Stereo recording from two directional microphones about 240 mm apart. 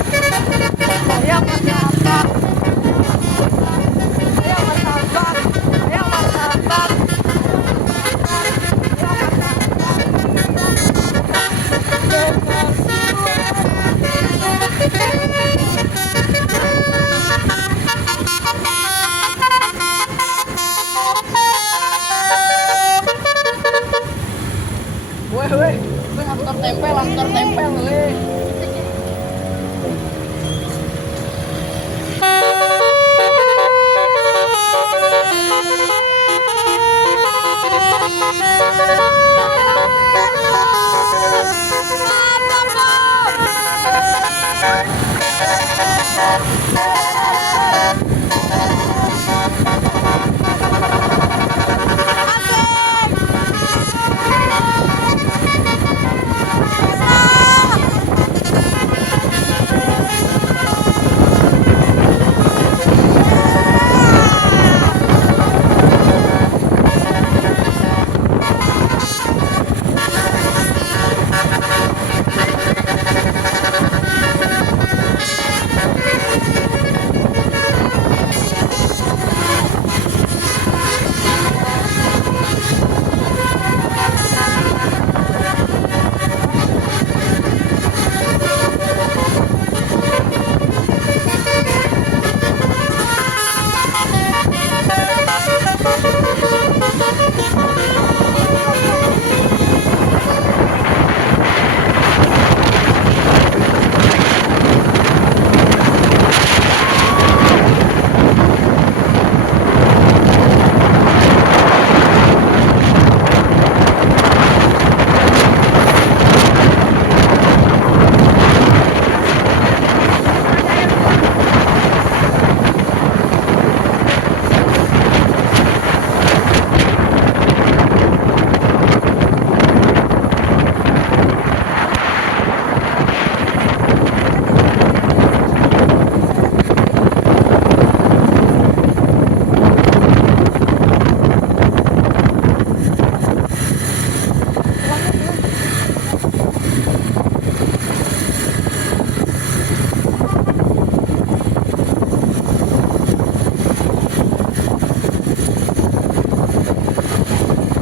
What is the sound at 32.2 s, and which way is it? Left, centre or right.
Vehicle, left.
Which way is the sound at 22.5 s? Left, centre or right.
Centre.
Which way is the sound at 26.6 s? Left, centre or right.
Centre.